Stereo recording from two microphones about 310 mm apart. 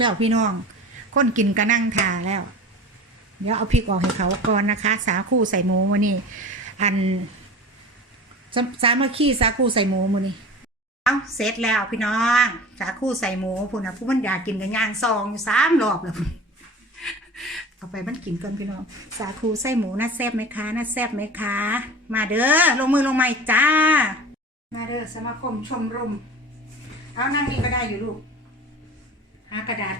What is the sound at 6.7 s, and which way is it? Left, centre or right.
Speech, right.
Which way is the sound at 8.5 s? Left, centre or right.
Centre.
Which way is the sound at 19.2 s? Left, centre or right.
Centre.